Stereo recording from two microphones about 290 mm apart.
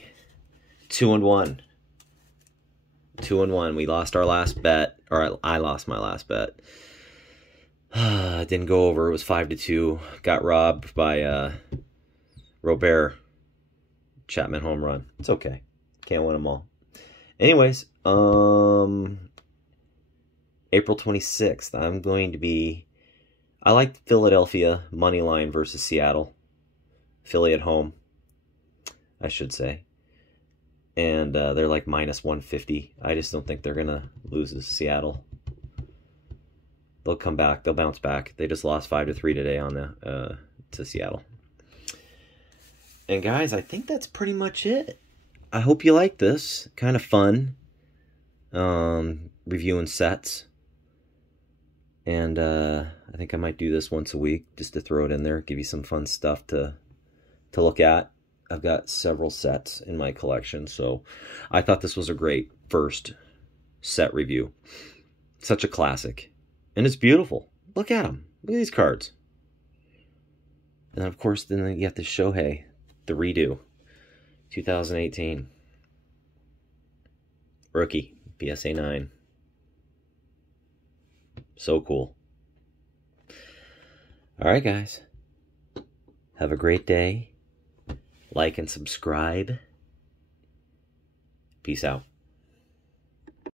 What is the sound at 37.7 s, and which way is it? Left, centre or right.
Speech, centre.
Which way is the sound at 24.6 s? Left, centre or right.
Left.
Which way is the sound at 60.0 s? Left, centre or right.
Left.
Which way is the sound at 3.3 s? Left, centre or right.
Centre.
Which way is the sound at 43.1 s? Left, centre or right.
Centre.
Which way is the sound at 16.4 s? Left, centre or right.
Left.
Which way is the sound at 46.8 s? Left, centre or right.
Centre.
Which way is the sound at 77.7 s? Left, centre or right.
Centre.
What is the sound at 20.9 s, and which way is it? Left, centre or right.
Speech, centre.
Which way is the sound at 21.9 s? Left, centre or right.
Centre.